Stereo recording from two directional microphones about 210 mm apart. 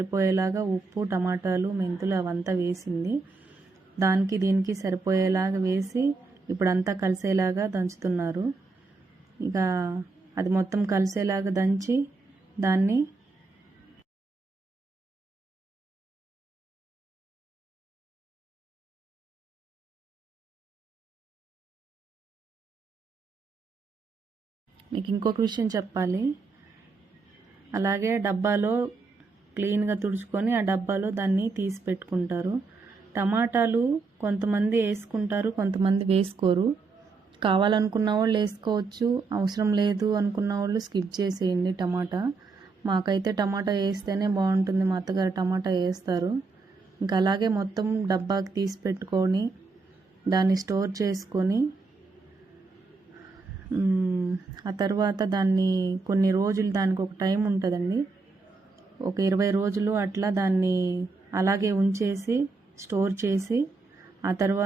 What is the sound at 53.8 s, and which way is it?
Speech, 10° right (ahead or behind).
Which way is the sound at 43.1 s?
20° right (ahead or behind).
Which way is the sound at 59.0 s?
15° right (ahead or behind).